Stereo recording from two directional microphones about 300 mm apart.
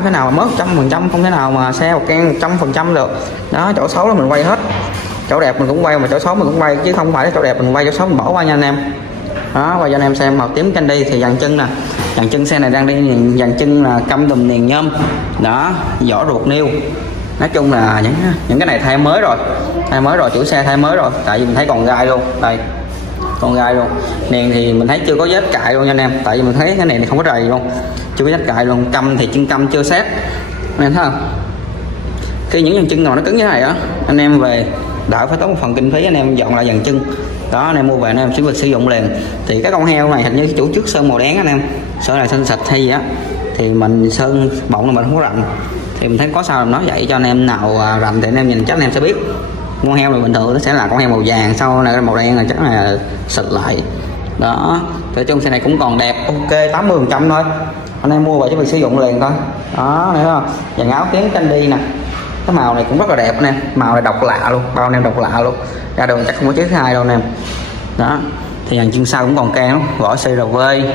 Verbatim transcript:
thế nào mà mất một trăm phần trăm, không thể nào mà xe một can một trăm phần trăm được. Đó, chỗ xấu là mình quay hết, chỗ đẹp mình cũng quay, mà chỗ xấu mình cũng quay, chứ không phải chỗ đẹp mình quay, chỗ xấu mình bỏ qua nha anh em. Đó, quay cho anh em xem màu tím candy thì dàn chân nè, dàn chân xe này đang đi dàn chân là căm đùm niền nhôm. Đó, vỏ ruột niêu. Nói chung là những những cái này thay mới rồi, thay mới rồi, chủ xe thay mới rồi, tại vì mình thấy còn gai luôn, đây còn gai luôn. Niền thì mình thấy chưa có vết cại luôn nha anh em, tại vì mình thấy cái này thì không có rầy luôn, chưa có vết cại luôn. Căm thì chân căm chưa xét, anh em thấy không? Khi những dàn chân nào nó cứng như thế này á, anh em về đỡ phải tốn một phần kinh phí anh em dọn lại dàn chân. Đó, anh em mua về anh em sẽ việc sử dụng liền. Thì cái con heo này hình như chủ trước sơn màu đen anh em, sơn này sơn sạch hay gì á, thì mình sơn bọng là mình không có rành, thì mình thấy có sao làm nói vậy cho anh em nào rành thì anh em nhìn chắc anh em sẽ biết. Con heo này bình thường nó sẽ là con heo màu vàng, sau này màu đen là chắc là xịt lại. Đó, nói chung xe này cũng còn đẹp, ok, tám mươi phần trăm thôi, anh em mua về cho việc sử dụng liền thôi. Đó, thấy không? Dàn áo tím candy nè, cái màu này cũng rất là đẹp anh em, màu này độc lạ luôn, bao anh em độc lạ luôn, ra đường chắc không có chiếc thứ hai đâu anh em. Đó, thì dàn chân sau cũng còn keo, vỏ xê rờ vê.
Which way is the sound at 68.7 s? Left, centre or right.
Centre.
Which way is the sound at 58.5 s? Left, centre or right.
Centre.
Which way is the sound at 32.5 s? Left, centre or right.
Centre.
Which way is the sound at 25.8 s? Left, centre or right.
Centre.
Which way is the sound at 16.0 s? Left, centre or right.
Left.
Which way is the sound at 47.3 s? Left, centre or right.
Centre.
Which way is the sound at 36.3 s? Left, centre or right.
Left.